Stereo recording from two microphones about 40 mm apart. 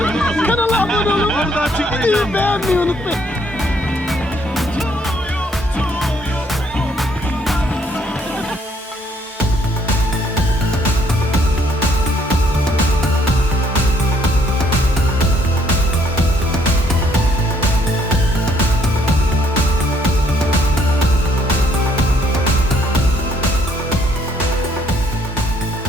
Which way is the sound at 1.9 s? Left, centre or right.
Left.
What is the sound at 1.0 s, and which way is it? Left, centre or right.
Music, left.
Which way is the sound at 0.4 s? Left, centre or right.
Left.